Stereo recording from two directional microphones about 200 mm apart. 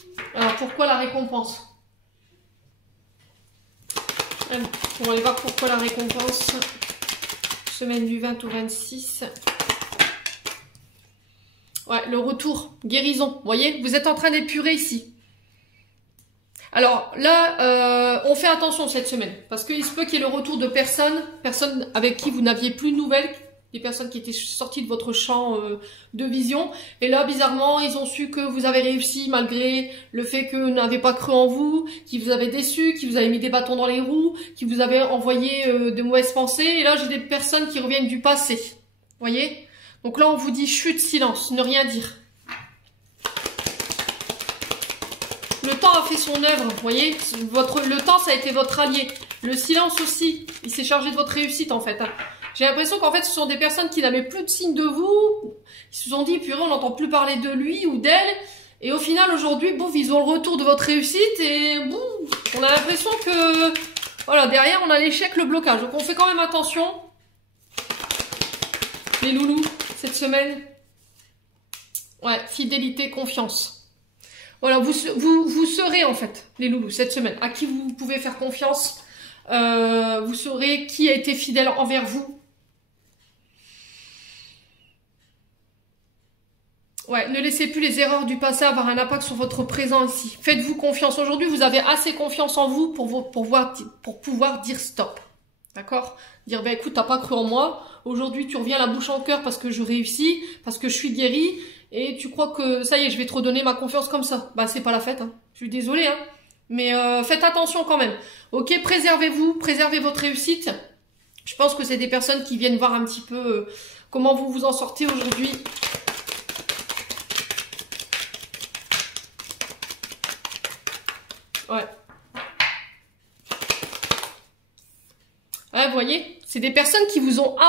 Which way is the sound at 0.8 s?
40° right (ahead or behind).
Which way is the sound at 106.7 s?
35° right (ahead or behind).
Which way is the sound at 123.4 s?
30° right (ahead or behind).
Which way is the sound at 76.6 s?
40° right (ahead or behind).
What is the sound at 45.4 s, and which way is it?
Speech, 35° right (ahead or behind).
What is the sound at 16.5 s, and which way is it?
Speech, 45° right (ahead or behind).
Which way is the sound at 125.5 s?
30° right (ahead or behind).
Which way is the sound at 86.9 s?
40° right (ahead or behind).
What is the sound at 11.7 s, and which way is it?
Speech, 30° right (ahead or behind).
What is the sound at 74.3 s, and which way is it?
A woman's voice, 45° right (ahead or behind).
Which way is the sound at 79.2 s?
35° right (ahead or behind).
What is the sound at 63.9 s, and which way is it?
Speech, 30° right (ahead or behind).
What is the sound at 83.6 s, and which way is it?
Snake, 40° right (ahead or behind).